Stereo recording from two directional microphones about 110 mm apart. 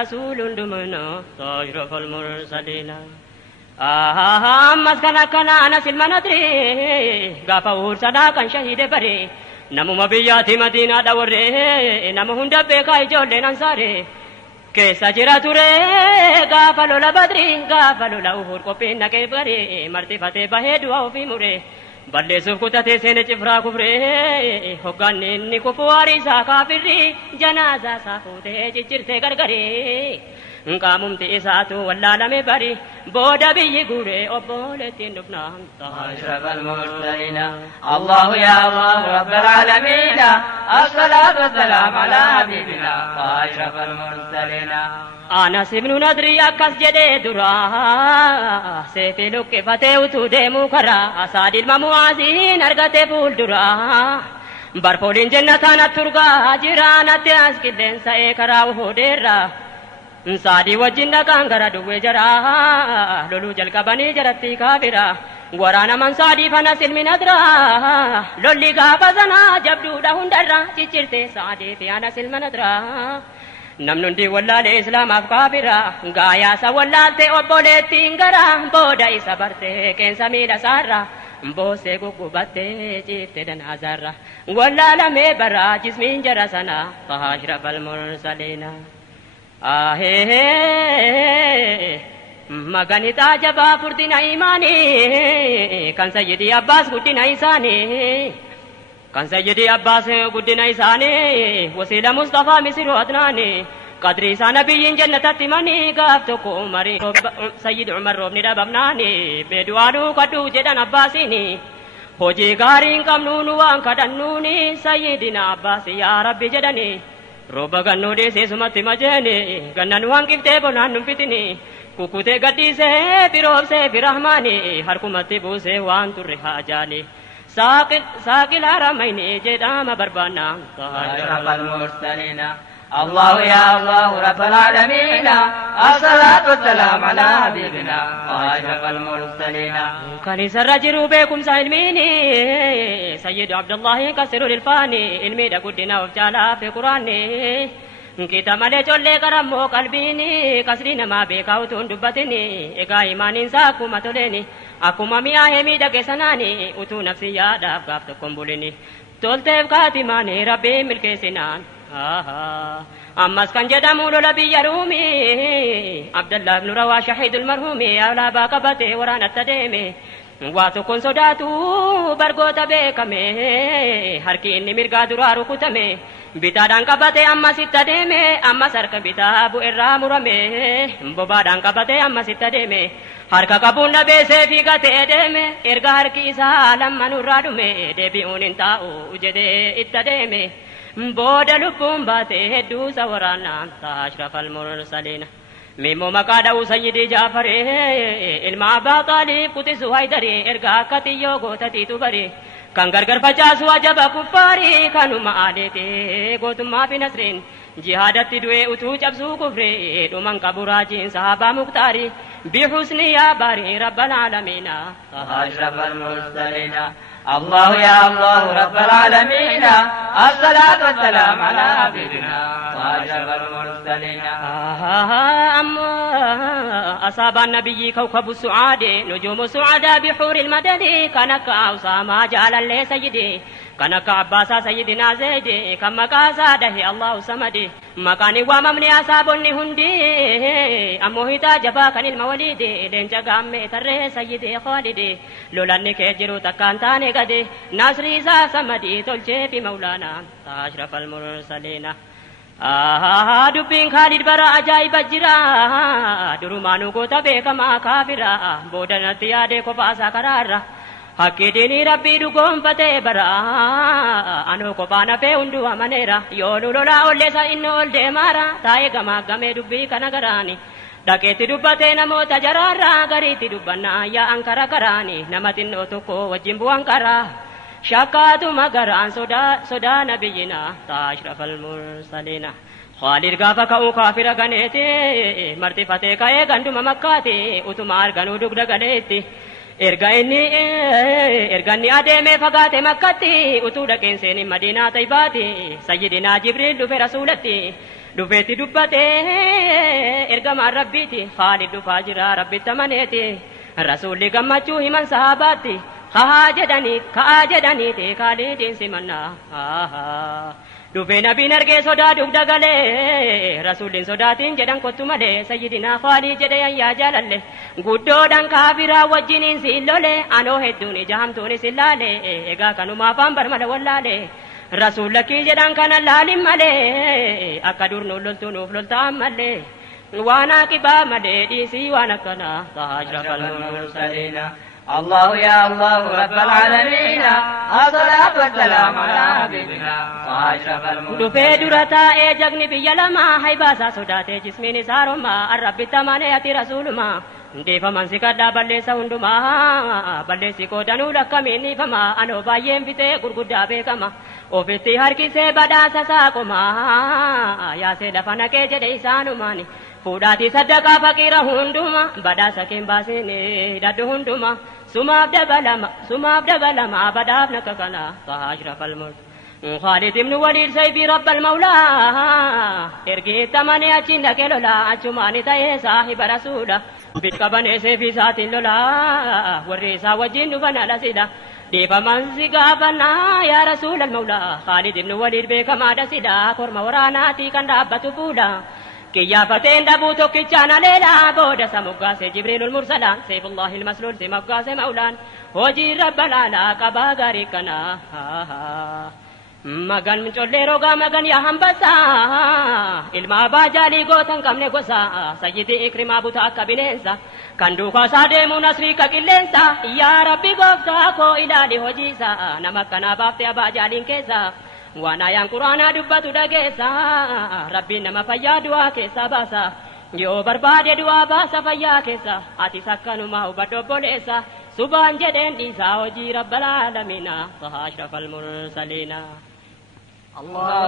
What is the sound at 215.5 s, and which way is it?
Chant, 30° left (ahead or behind).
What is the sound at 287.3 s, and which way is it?
A woman's voice, 30° left (ahead or behind).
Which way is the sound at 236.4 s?
30° left (ahead or behind).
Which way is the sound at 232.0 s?
35° left (ahead or behind).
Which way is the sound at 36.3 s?
30° left (ahead or behind).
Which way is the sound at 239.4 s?
35° left (ahead or behind).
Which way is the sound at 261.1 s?
30° left (ahead or behind).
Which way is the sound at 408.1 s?
45° left (ahead or behind).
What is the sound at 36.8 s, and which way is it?
Chant, 25° left (ahead or behind).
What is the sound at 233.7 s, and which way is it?
A man's voice, 35° left (ahead or behind).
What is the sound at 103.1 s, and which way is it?
A woman's voice, 40° left (ahead or behind).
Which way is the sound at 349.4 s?
30° left (ahead or behind).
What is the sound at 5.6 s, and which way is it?
A man's voice, 30° left (ahead or behind).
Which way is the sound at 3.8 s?
30° left (ahead or behind).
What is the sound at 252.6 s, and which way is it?
Mantra, 30° left (ahead or behind).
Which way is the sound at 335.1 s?
30° left (ahead or behind).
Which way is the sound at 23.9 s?
25° left (ahead or behind).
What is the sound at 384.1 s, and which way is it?
A woman's voice, 40° left (ahead or behind).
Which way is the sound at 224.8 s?
35° left (ahead or behind).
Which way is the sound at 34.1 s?
35° left (ahead or behind).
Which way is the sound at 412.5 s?
50° left (ahead or behind).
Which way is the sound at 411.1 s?
35° left (ahead or behind).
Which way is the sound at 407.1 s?
50° left (ahead or behind).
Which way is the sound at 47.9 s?
30° left (ahead or behind).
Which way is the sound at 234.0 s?
30° left (ahead or behind).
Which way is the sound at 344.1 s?
30° left (ahead or behind).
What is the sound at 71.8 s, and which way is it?
A woman's voice, 30° left (ahead or behind).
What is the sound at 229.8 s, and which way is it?
Chant, 30° left (ahead or behind).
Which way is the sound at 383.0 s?
40° left (ahead or behind).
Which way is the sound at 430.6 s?
60° left (ahead or behind).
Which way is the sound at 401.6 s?
55° left (ahead or behind).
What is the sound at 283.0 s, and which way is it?
Speech, 30° left (ahead or behind).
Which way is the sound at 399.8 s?
45° left (ahead or behind).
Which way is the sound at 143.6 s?
30° left (ahead or behind).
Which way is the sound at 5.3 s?
35° left (ahead or behind).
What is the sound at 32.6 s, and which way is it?
Chant, 25° left (ahead or behind).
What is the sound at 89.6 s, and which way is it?
A woman's voice, 25° left (ahead or behind).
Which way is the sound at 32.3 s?
30° left (ahead or behind).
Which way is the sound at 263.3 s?
35° left (ahead or behind).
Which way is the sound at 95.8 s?
30° left (ahead or behind).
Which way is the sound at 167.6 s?
30° left (ahead or behind).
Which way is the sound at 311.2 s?
35° left (ahead or behind).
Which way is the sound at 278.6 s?
35° left (ahead or behind).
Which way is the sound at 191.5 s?
30° left (ahead or behind).